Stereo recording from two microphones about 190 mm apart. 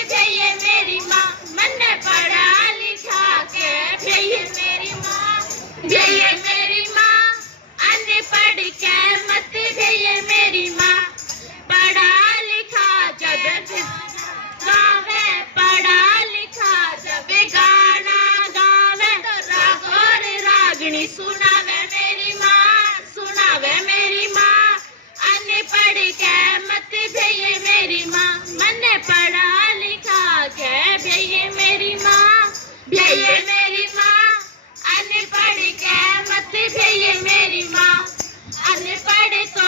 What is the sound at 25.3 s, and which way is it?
Child singing, 45° right (ahead or behind).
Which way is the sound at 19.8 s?
40° right (ahead or behind).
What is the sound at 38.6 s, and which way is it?
Music, 40° right (ahead or behind).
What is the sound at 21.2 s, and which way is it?
Music, 40° right (ahead or behind).